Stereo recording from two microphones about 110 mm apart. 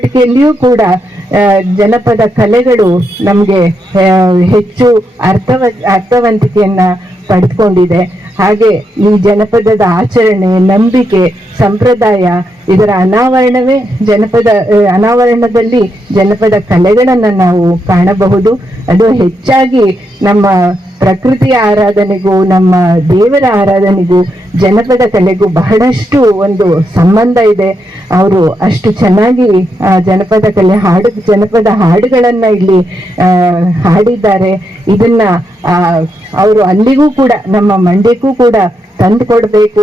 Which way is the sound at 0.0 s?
40° right (ahead or behind).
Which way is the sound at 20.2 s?
25° right (ahead or behind).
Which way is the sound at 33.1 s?
25° right (ahead or behind).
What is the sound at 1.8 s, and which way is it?
A man's voice, 25° right (ahead or behind).